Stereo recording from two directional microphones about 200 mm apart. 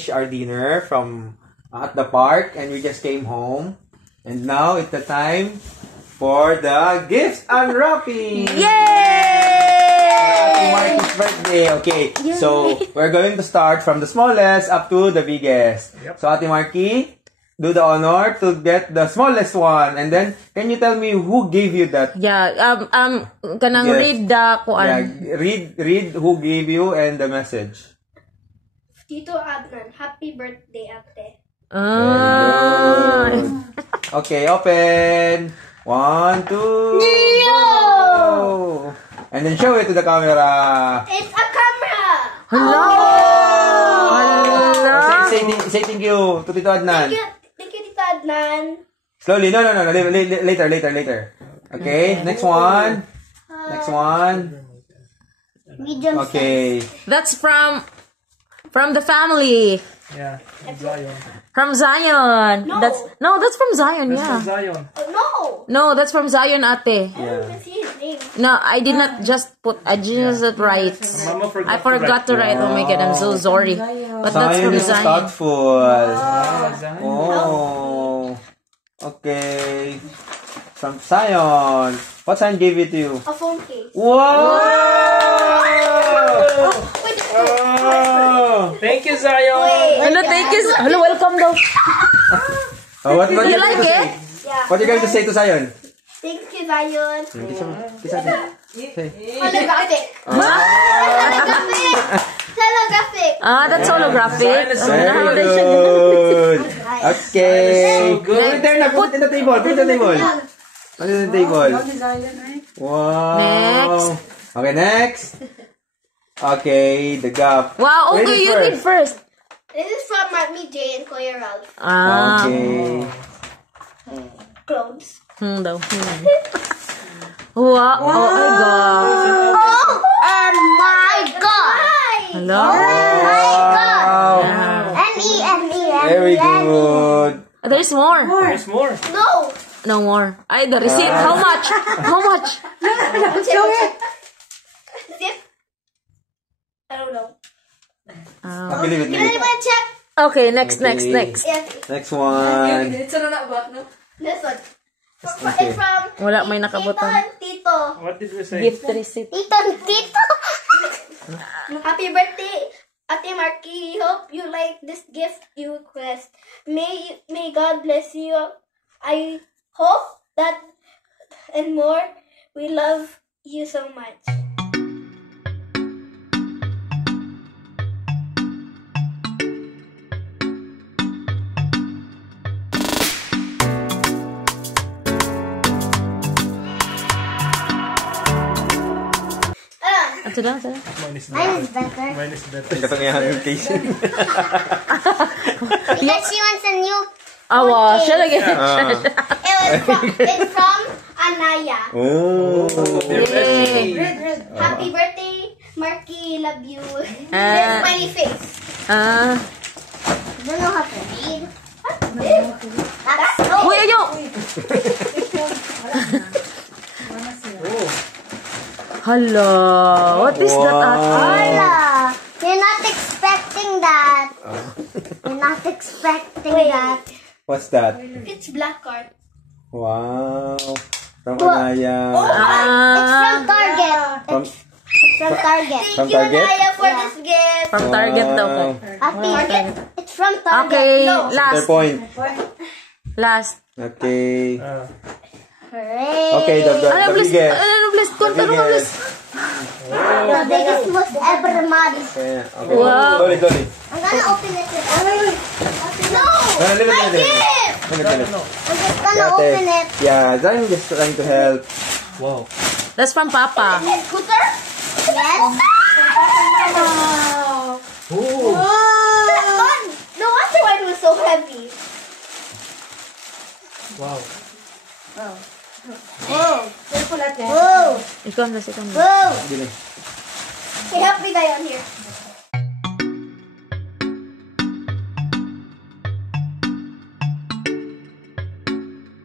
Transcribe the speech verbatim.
our dinner from at the park and we just came home. And now it's the time for the gifts unwrapping! Yay! Happy Marky's birthday! Okay, Yay. So we're going to start from the smallest up to the biggest. Yep. So Ate Marky, do the honor to get the smallest one. And then, can you tell me who gave you that? Yeah, um, um, kanang yes. read the kuan. Yeah, read, read who gave you and the message. Tito Adnan, happy birthday, ate. Ah. Okay, open. One, two. Neo! And then show it to the camera. It's a camera. Hello. Hello. Say, say, say thank you to Tito Adnan. Thank you, thank you, Tito Adnan. Slowly. No, no, no, no. Later, later, later. Okay. Next one. Next one. Medium okay. Size. That's from from the family. Yeah. From Zion. From Zion. No. That's no. That's from Zion. That's yeah. From Zion. Oh, no. No, that's from Zion, ate. Yeah. I don't see his name. No, I did not just put. I just yeah. write. Forgot I forgot to write. To write. Oh my god, I'm so sorry. But Zion that's from is Zion. Thoughtful. Wow. Oh. Okay. From Zion. What sign gave it to you? A phone case. Wow. Oh, wait, oh. Thank you, Zion. Wait, hello, thank you. Hello, welcome though. Oh, what what you like it? Say? Yeah. What are you going to say to Zion? Thank you, Zion. Kiss him. Kiss him. Holographic. Holographic. Ah, that's holographic. Very good. Okay. So good. Put it on the table. Put it on the table. Put it on the table. Wow. Next. Okay, next. Okay, the gap. Wow, okay, you read first. This is from Mommy J and Kuya Ralph. Ah. Okay. Clothes. Hmm, daw. Hmm. Wow. Oh my god. Oh my god. Hello. Oh my god. M E M E M E. Very good. There's more. There's more. No. No more. Ay, the receipt. How much? How much? Show it. I don't know. Um, I believe it. You want to check? Okay, next, okay. next, next. Yeah. Next one. It's on about, no? This one. Okay. It's from Wala, may nakabutan. Tito Tito. What did we say? Gift receipt. Tito Tito. Happy birthday, Ate Marky. Hope you like this gift you request. May May God bless you. I hope that and more. We love you so much. Ito lang, ito lang. Mine is better. Mine is better. Katangihan yung case. Because she wants a new Oh, wow. Siya lagi. It was from, it's from Anaya. Oh. Yay. Happy birthday, Marky. Love you. Uh, There's funny face. Ah. Uh, don't know how to read. That's no. Uy, ayo! Hello. What is wow. that? Hola. You're not expecting that. Uh. You're not expecting Wait. that. What's that? It's black card. Wow. From Anaya. Oh, ah. It's from Target. From, it's from Target. Thank from you, Target? Anaya, for yeah. this gift. From wow. Target daw. Happy Target. It's from Target. Okay, no. last. point. Last. Okay. Uh. Okay, the, the, the biggest. Ano, bless. Ano, bless. The biggest was ever mad. Okay. Wow. Dolly, Dolly. I'm gonna open it. No! My gift! I'm just gonna open it. Yeah, I'm just trying to help. Wow. That's from Papa. Is it scooter? Yes. Wow. Oh. That one. No wonder why it was so heavy. Wow. Oh. Oh. Oh. Ikaw na, ikaw na. Oh. Hey, help me guy on here.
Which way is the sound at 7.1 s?
Centre (ahead or behind).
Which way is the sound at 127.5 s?
15° right (ahead or behind).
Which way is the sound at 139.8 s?
25° right (ahead or behind).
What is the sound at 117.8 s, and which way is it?
A woman's voice, 20° right (ahead or behind).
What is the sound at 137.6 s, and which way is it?
A woman's voice, 20° right (ahead or behind).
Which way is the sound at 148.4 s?
10° right (ahead or behind).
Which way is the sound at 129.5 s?
Centre (ahead or behind).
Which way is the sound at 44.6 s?
15° right (ahead or behind).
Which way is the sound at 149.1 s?
5° left (ahead or behind).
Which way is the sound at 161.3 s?
10° right (ahead or behind).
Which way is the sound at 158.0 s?
10° right (ahead or behind).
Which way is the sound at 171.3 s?
Centre (ahead or behind).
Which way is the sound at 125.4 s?
15° right (ahead or behind).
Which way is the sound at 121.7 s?
10° right (ahead or behind).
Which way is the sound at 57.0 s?
25° right (ahead or behind).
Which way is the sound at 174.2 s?
Centre (ahead or behind).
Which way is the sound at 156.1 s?
10° right (ahead or behind).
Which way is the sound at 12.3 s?
25° right (ahead or behind).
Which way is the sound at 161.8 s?
Centre (ahead or behind).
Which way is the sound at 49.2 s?
10° right (ahead or behind).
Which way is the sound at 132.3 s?
15° right (ahead or behind).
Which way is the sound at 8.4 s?
10° right (ahead or behind).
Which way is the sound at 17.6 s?
5° right (ahead or behind).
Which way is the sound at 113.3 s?
15° right (ahead or behind).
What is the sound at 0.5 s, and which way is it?
Speech, 10° right (ahead or behind).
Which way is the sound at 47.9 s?
Centre (ahead or behind).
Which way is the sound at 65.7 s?
20° right (ahead or behind).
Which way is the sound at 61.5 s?
15° right (ahead or behind).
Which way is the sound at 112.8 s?
Centre (ahead or behind).